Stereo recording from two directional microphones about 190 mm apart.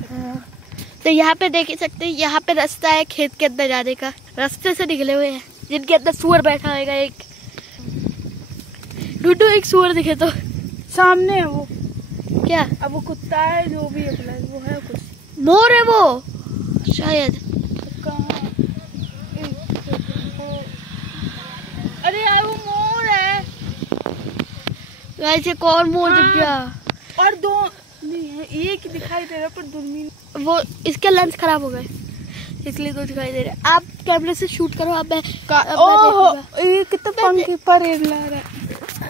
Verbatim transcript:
तो यहाँ पे देख सकते हैं, यहाँ पे रास्ता है खेत के अंदर जाने का। रास्ते से निकले हुए हैं जिनके अंदर सूअर बैठा होगा। एक डूडू एक सूअर दिखे तो सामने है वो। क्या? अब वो कुत्ता है जो भी है, वो है कुछ मोर है वो शायद। कहाँ? अरे यार वो मोर है। वैसे कौन मोर दिख गया? और दो नहीं है, एक दिखाई दे रहा पर दूरबीन वो इसके लेंस खराब हो गए इसलिए दो दिखाई दे रहे। आप कैमरे से शूट करो। अब मैं, अब मैं एक तो पंख पर ला रहा है।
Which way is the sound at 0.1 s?
5° right (ahead or behind).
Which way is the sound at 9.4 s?
10° right (ahead or behind).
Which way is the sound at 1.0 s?
5° right (ahead or behind).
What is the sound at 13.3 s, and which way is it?
Speech, 55° right (ahead or behind).